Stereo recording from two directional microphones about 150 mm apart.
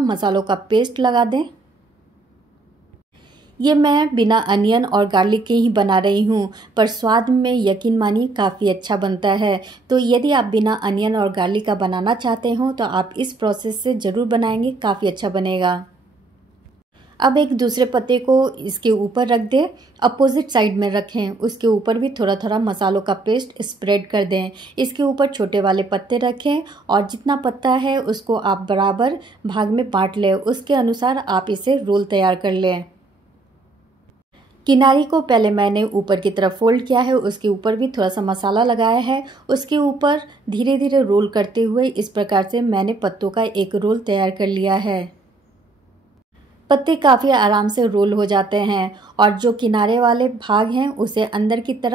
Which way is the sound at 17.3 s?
30° right (ahead or behind).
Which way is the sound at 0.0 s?
30° right (ahead or behind).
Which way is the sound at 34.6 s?
30° right (ahead or behind).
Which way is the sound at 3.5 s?
25° right (ahead or behind).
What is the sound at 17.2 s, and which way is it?
Gasp, 30° right (ahead or behind).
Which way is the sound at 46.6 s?
30° right (ahead or behind).